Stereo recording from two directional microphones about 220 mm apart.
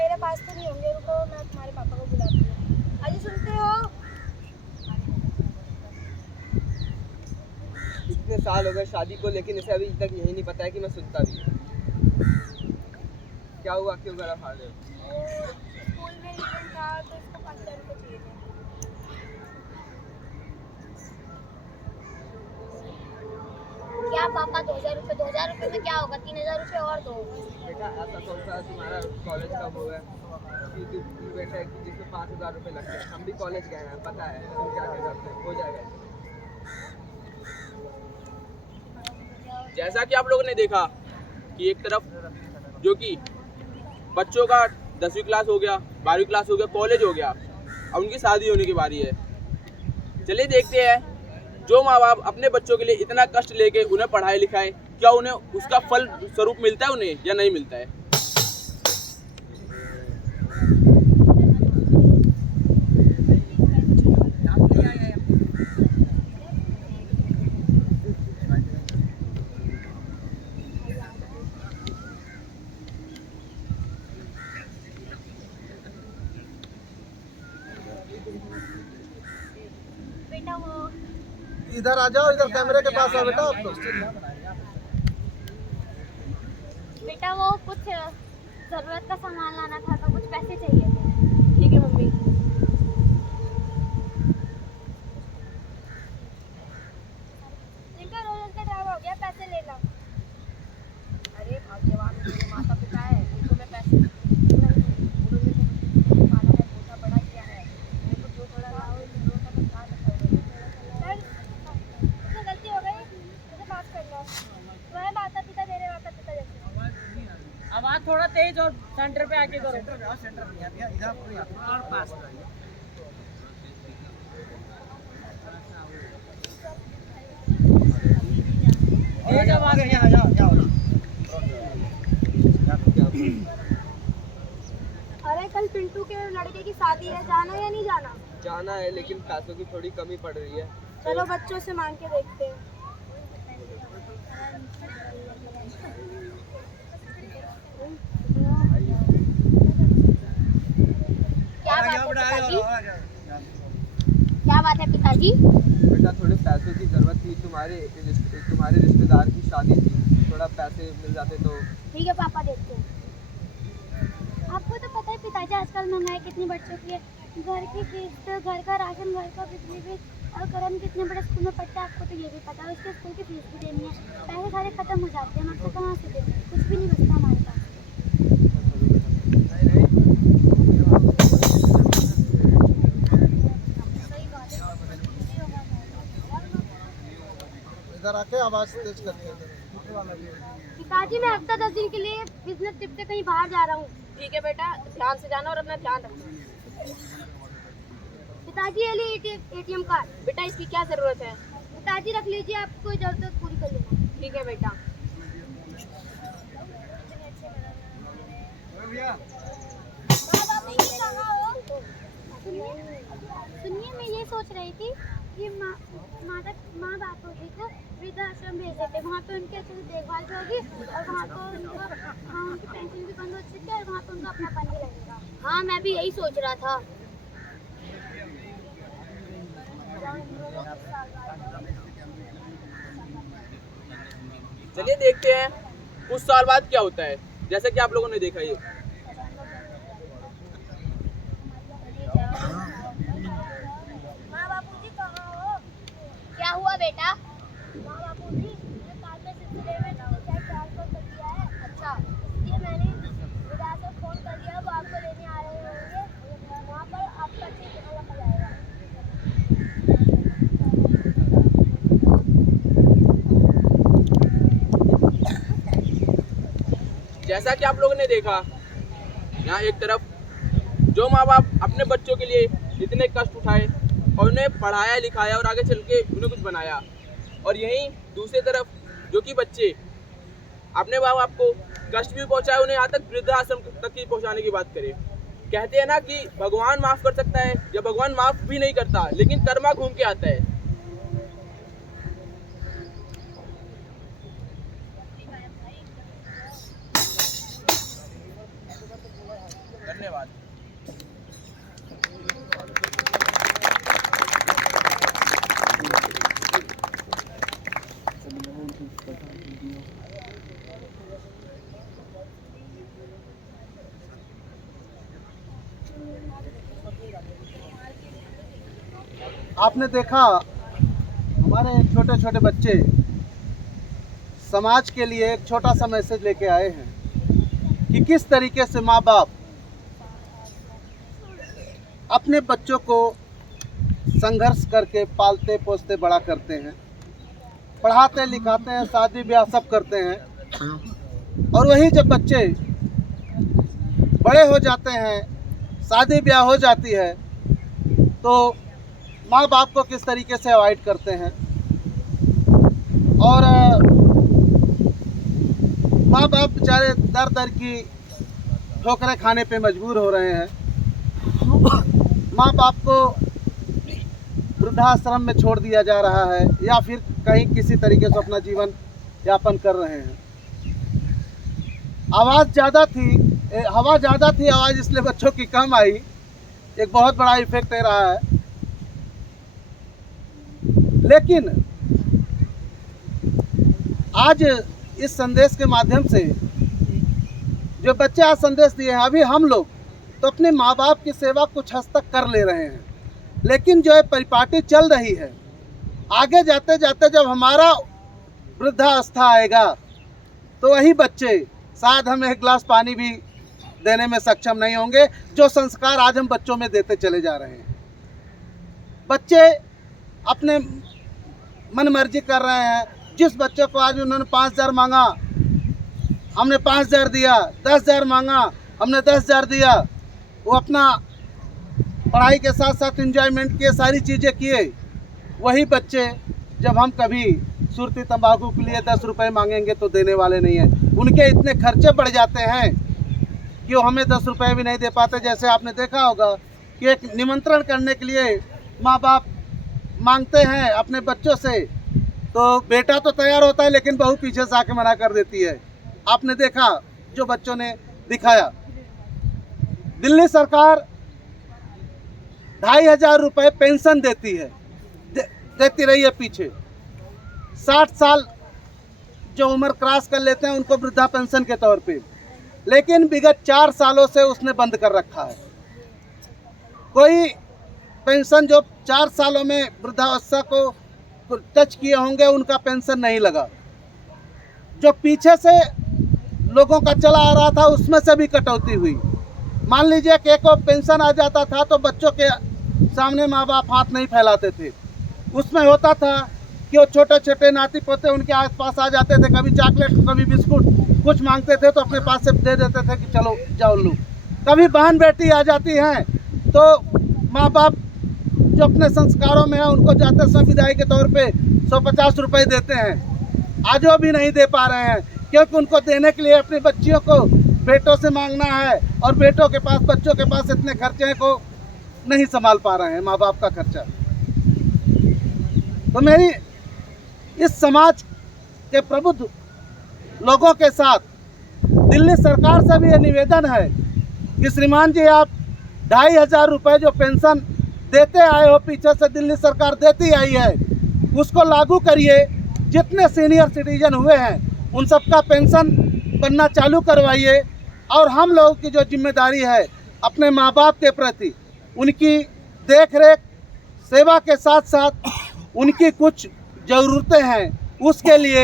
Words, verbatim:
मेरे पास तो नहीं होंगे, रुको मैं तुम्हारे पापा को बुलाती हूँ। अजी सुनते हो? इतने साल हो गए शादी को, लेकिन इसे अभी तक यही नहीं पता है कि मैं सुनता भी हूँ। क्या हुआ, क्यों गला फाड़ रहे हो? स्कूल में इवेंट था तो इसको पाँच हजार रुपये चाहिए थे। क्या पापा दो हजार रुपये दो हजार रुपये में क्या होगा, तीन हजार रुपये और दो। बेटा ऐसा कौन सा तुम्हारा कॉलेज का वो है कि तुम बैठे है कि जिसमें पाँच हजार रुपये लगते हैं। हम भी कॉलेज गए हैं, पता है तुम क्या क्या करते हो, हो जाएगा। जैसा कि आप लोगों ने देखा कि एक तरफ जो कि बच्चों का दसवीं क्लास हो गया, बारहवीं क्लास हो गया, कॉलेज हो गया, अब उनकी शादी होने की बारी है। चलिए देखते हैं जो माँ बाप अपने बच्चों के लिए इतना कष्ट लेके उन्हें पढ़ाई लिखाए, क्या उन्हें उसका फल स्वरूप मिलता है उन्हें या नहीं मिलता है। इधर आ जाओ, इधर कैमरे के पास आओ बेटा। आप तो बेटा वो कुछ जरूरत का सामान लाना था तो कुछ पैसे चाहिए थे। ठीक है मम्मी। इनका रोज का ड्राइवर हो गया, पैसे ले लो। अरे भाग्यवान मेरे माता पिता है, इनको मैं पैसे पाला है, छोटा बड़ा किया है, मेरे को जो थोड़ा रहा हो रोज का खा सकता है। गलती हो गई, मुझे माफ कर लो। तुम्हारे माता पिता मेरे माता पिता जैसे। आवाज थोड़ा तेज और सेंटर पे आके करो। सेंटर पे सेंटर पे इधर इधर और पास तेज आवाज में आ जाओ जाओ। अरे कल पिंटू के लड़के की शादी है, जाना या नहीं जाना? जाना है, लेकिन पैसों की थोड़ी कमी पड़ रही है। चलो बच्चों से मांग के देखते हैं। क्या बात है पिताजी? क्या बात है पिताजी? बेटा थोड़े पैसों की जरूरत थी, तुम्हारे तुम्हारे रिश्तेदार की शादी थी, थोड़ा पैसे मिल जाते तो। ठीक है पापा, देखते हैं। आपको तो पता है पिताजी आजकल महंगाई कितनी बढ़ चुकी है, घर की किस्त, घर का राशन, घर का बिजली बिल, और करण कितने बड़े स्कूल में पढ़ता है आपको तो ये भी पता है। उसके स्कूल की फीस भी देनी है, पैसे सारे खत्म हो जाते हैं, आपको कहाँ से दें, कुछ भी नहीं बचता हमारे पास। इधर आके आवाज तेज करते हैं। पिताजी मैं हफ्ता दस दिन के लिए बिजनेस ट्रिप से कहीं बाहर जा रहा हूँ। ठीक है बेटा, ध्यान से जाना और अपना ध्यान रखना। पिताजी ये लिए एटीएम कार्ड। बेटा इसकी क्या जरूरत है? पिताजी रख लीजिए, आपको जरूरत पूरी कर लेना। ठीक है बेटा। सुनिए मैं ये सोच रही थी कि माँ माता माँ बाप को वृद्धाश्रम भेज देते, वहाँ पे उनकी अच्छे से देखभाल भी होगी और वहाँ तो उनका हाँ उनकी पेंशन भी बंद हो चुकी है और वहाँ तो उनका अपना पानी लगेगा। हाँ मैं भी यही सोच रहा था। चलिए देखते हैं कुछ साल बाद क्या होता है, जैसे कि आप लोगों ने देखा ये। माँ बापूजी कहाँ हो? क्या हुआ बेटा? माँ बापूजी ने काल में सिलसिले में ट्रांसफर कर दिया है। अच्छा, इसलिए मैंने विदा से फोन कर दिया, वो आपको लेने आ रहे होंगे, वहाँ पर आपका अच्छे से रखा जाएगा। जैसा कि आप लोगों ने देखा यहाँ एक तरफ जो माँ बाप अपने बच्चों के लिए इतने कष्ट उठाए और उन्हें पढ़ाया लिखाया और आगे चल के उन्हें कुछ बनाया, और यहीं दूसरी तरफ जो कि बच्चे अपने बाप आपको कष्ट भी पहुंचाए, उन्हें यहाँ तक वृद्धाश्रम तक की पहुंचाने की बात करें। कहते हैं ना कि भगवान माफ कर सकता है या भगवान माफ भी नहीं करता, लेकिन कर्मा घूम के आता है। धन्यवाद। आपने देखा हमारे छोटे छोटे बच्चे समाज के लिए एक छोटा सा मैसेज लेके आए हैं कि किस तरीके से माँ बाप अपने बच्चों को संघर्ष करके पालते पोसते बड़ा करते हैं, पढ़ाते लिखाते हैं, शादी ब्याह सब करते हैं, और वही जब बच्चे बड़े हो जाते हैं, शादी ब्याह हो जाती है, तो माँ बाप को किस तरीके से अवॉइड करते हैं और माँ बाप बेचारे दर दर की ठोकरें खाने पे मजबूर हो रहे हैं। माँ बाप को वृद्धाश्रम में छोड़ दिया जा रहा है या फिर कहीं किसी तरीके से अपना जीवन यापन कर रहे हैं। आवाज़ ज़्यादा थी, हवा ज़्यादा थी, आवाज़ इसलिए बच्चों की कम आई। एक बहुत बड़ा इफेक्ट दे रहा है। लेकिन आज इस संदेश के माध्यम से जो बच्चे आज संदेश दिए हैं, अभी हम लोग तो अपने माँ बाप की सेवा कुछ हद तक कर ले रहे हैं, लेकिन जो है परिपाटी चल रही है। आगे जाते जाते जब हमारा वृद्धावस्था आएगा तो वही बच्चे शायद हमें एक गिलास पानी भी देने में सक्षम नहीं होंगे, जो संस्कार आज हम बच्चों में देते चले जा रहे हैं। बच्चे अपने मन मर्जी कर रहे हैं। जिस बच्चे को आज उन्होंने पाँच हज़ार मांगा, हमने पाँच हज़ार दिया, दस हज़ार मांगा, हमने दस हज़ार दिया। वो अपना पढ़ाई के साथ साथ एंजॉयमेंट किए, सारी चीज़ें किए। वही बच्चे जब हम कभी सुरती तंबाकू के लिए दस रुपए मांगेंगे तो देने वाले नहीं हैं। उनके इतने खर्चे बढ़ जाते हैं कि वो हमें दस रुपए भी नहीं दे पाते। जैसे आपने देखा होगा कि एक निमंत्रण करने के लिए माँ बाप मांगते हैं अपने बच्चों से, तो बेटा तो तैयार होता है लेकिन बहू पीछे से आके मना कर देती है। आपने देखा जो बच्चों ने दिखाया। दिल्ली सरकार ढाई हजार रुपये पेंशन देती है, दे, देती रही है पीछे। साठ साल जो उम्र क्रॉस कर लेते हैं उनको वृद्धा पेंशन के तौर पे, लेकिन विगत चार सालों से उसने बंद कर रखा है। कोई पेंशन जो चार सालों में वृद्धावस्था को टच किए होंगे उनका पेंशन नहीं लगा। जो पीछे से लोगों का चला आ रहा था उसमें से भी कटौती हुई। मान लीजिए कि एक पेंशन आ जाता था तो बच्चों के सामने माँ बाप हाथ नहीं फैलाते थे। उसमें होता था कि वो छोटे छोटे नाती पोते उनके आसपास आ जाते थे, कभी चॉकलेट कभी बिस्कुट कुछ मांगते थे तो अपने पास से दे देते थे कि चलो जाओ लो। कभी बहन बेटी आ जाती हैं तो माँ बाप जो अपने संस्कारों में है उनको जाते समय विदाई के तौर पे सौ पचास रुपये देते हैं। आज वो भी नहीं दे पा रहे हैं क्योंकि उनको देने के लिए अपनी बच्चियों को बेटों से मांगना है और बेटों के पास बच्चों के पास इतने खर्चे को नहीं संभाल पा रहे हैं माँ बाप का खर्चा। तो मेरी इस समाज के प्रबुद्ध लोगों के साथ दिल्ली सरकार से भी ये निवेदन है कि श्रीमान जी आप ढाई हजार रुपये जो पेंशन देते आए हो, पीछे से दिल्ली सरकार देती आई है, उसको लागू करिए। जितने सीनियर सिटीजन हुए हैं उन सबका पेंशन बनना चालू करवाइए और हम लोगों की जो जिम्मेदारी है अपने माँ बाप के प्रति उनकी देख रेख सेवा के साथ साथ उनकी कुछ ज़रूरतें हैं उसके लिए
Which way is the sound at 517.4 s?
Centre (ahead or behind).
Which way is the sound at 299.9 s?
10° right (ahead or behind).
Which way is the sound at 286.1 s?
10° right (ahead or behind).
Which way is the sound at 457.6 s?
Centre (ahead or behind).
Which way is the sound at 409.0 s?
Centre (ahead or behind).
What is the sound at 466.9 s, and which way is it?
Speech, centre (ahead or behind).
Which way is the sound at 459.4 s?
Centre (ahead or behind).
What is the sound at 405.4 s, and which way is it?
A man's voice, centre (ahead or behind).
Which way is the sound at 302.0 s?
50° right (ahead or behind).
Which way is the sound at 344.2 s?
Centre (ahead or behind).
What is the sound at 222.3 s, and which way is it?
Speech, 10° left (ahead or behind).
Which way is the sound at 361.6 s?
10° left (ahead or behind).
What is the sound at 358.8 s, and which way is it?
Speech, centre (ahead or behind).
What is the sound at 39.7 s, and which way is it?
Speech, 5° right (ahead or behind).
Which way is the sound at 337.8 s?
Centre (ahead or behind).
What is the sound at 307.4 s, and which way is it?
Biting, 25° left (ahead or behind).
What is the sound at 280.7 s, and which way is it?
Speech, 5° left (ahead or behind).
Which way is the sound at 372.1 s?
Centre (ahead or behind).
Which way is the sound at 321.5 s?
25° left (ahead or behind).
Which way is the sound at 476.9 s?
Centre (ahead or behind).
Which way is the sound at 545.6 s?
Centre (ahead or behind).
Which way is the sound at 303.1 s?
25° right (ahead or behind).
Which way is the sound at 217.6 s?
5° left (ahead or behind).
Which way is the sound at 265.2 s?
Centre (ahead or behind).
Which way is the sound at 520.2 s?
Centre (ahead or behind).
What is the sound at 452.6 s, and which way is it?
Speech, centre (ahead or behind).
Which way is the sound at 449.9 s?
Centre (ahead or behind).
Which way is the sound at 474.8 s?
Centre (ahead or behind).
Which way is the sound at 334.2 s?
Centre (ahead or behind).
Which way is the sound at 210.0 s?
30° left (ahead or behind).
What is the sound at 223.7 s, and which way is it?
Speech, 10° left (ahead or behind).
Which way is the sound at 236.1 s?
Centre (ahead or behind).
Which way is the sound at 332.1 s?
Centre (ahead or behind).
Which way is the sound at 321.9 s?
10° left (ahead or behind).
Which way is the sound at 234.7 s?
15° right (ahead or behind).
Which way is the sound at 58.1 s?
20° left (ahead or behind).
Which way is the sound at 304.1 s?
50° left (ahead or behind).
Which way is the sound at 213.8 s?
10° left (ahead or behind).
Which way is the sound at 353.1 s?
Centre (ahead or behind).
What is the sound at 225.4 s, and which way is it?
Speech, 5° left (ahead or behind).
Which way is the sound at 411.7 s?
Centre (ahead or behind).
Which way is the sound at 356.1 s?
5° left (ahead or behind).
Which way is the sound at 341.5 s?
Centre (ahead or behind).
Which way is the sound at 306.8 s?
25° left (ahead or behind).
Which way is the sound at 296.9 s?
10° left (ahead or behind).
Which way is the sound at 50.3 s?
10° right (ahead or behind).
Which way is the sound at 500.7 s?
5° left (ahead or behind).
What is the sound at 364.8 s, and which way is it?
Speech, centre (ahead or behind).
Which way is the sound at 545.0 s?
10° right (ahead or behind).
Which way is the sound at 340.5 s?
25° right (ahead or behind).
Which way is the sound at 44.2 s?
5° right (ahead or behind).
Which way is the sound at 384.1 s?
5° left (ahead or behind).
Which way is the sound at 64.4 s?
50° right (ahead or behind).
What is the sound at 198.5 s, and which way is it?
Speech, centre (ahead or behind).